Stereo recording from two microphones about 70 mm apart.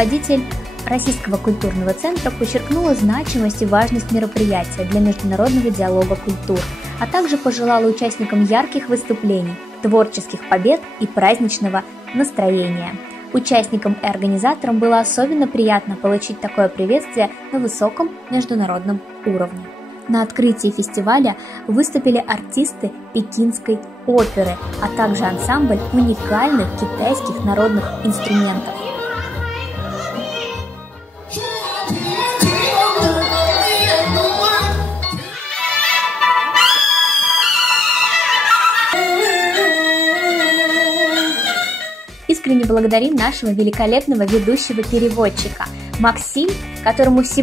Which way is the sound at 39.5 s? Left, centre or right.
Centre.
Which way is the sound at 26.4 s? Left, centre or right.
Right.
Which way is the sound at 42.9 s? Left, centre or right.
Right.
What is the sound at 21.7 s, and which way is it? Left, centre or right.
Speech, right.